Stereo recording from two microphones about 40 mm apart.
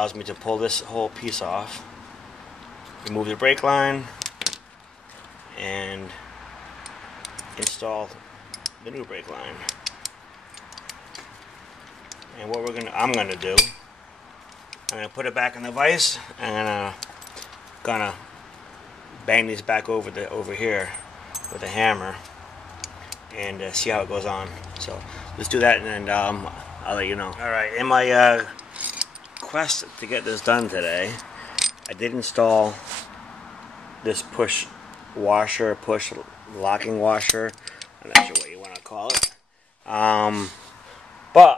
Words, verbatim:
Allows me to pull this whole piece off, remove the brake line, and install the new brake line. And what we're gonna, I'm gonna do, I'm gonna put it back in the vise, and I'm gonna bang these back over the over here with a hammer, and uh, see how it goes on. So let's do that, and um, I'll let you know. All right, in my uh, quest to get this done today, I did install this push washer, push locking washer. I'm not sure what you want to call it, um, but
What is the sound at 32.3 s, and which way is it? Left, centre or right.
Speech, centre.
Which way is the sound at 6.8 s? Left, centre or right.
Centre.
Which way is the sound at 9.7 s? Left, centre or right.
Centre.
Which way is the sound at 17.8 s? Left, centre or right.
Left.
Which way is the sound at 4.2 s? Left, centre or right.
Centre.